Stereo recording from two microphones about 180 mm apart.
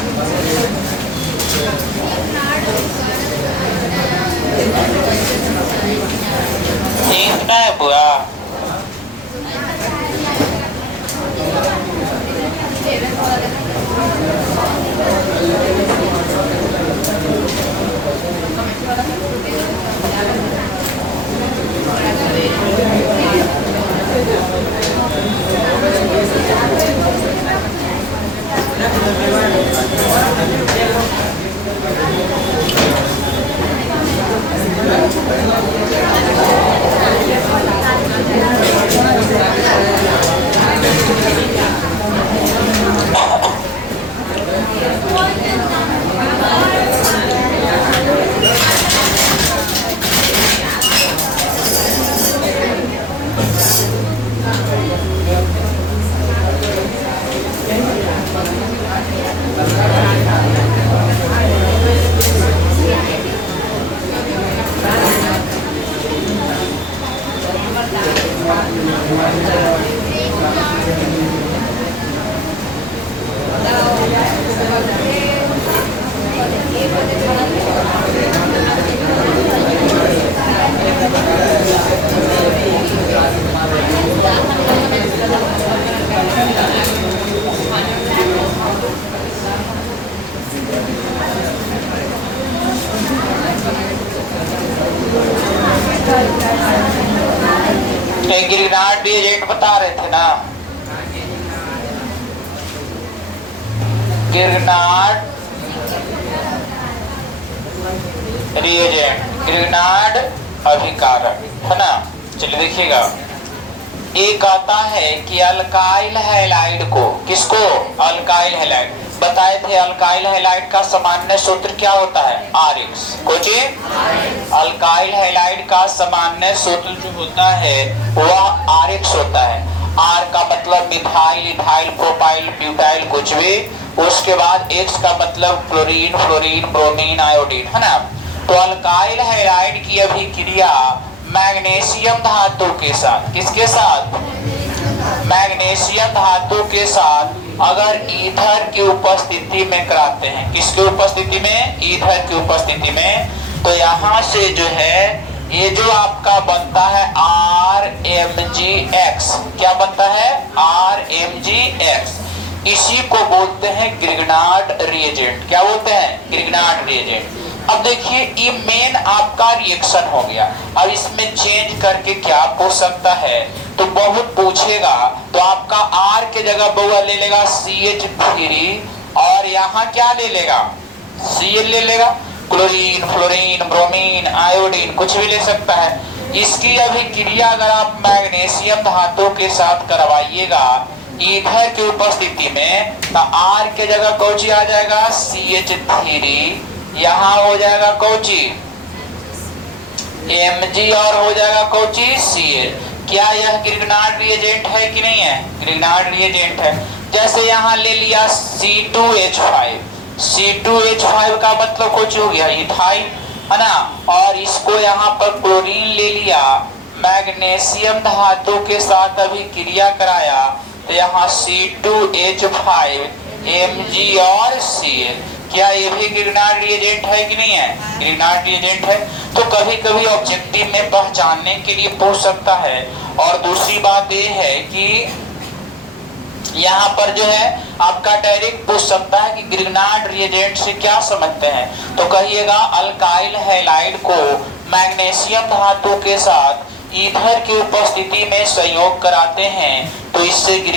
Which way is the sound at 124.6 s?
25° left (ahead or behind).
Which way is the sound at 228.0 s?
25° left (ahead or behind).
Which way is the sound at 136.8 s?
25° left (ahead or behind).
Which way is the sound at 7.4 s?
30° left (ahead or behind).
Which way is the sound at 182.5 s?
25° left (ahead or behind).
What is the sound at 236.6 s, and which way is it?
A man's voice, 25° left (ahead or behind).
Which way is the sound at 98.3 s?
25° left (ahead or behind).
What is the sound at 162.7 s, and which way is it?
Speech, 25° left (ahead or behind).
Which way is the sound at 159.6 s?
25° left (ahead or behind).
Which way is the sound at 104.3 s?
25° left (ahead or behind).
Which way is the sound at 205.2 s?
25° left (ahead or behind).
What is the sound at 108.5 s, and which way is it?
Speech, 25° left (ahead or behind).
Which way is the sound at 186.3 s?
25° left (ahead or behind).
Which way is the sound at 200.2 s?
25° left (ahead or behind).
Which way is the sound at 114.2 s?
25° left (ahead or behind).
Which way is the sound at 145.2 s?
25° left (ahead or behind).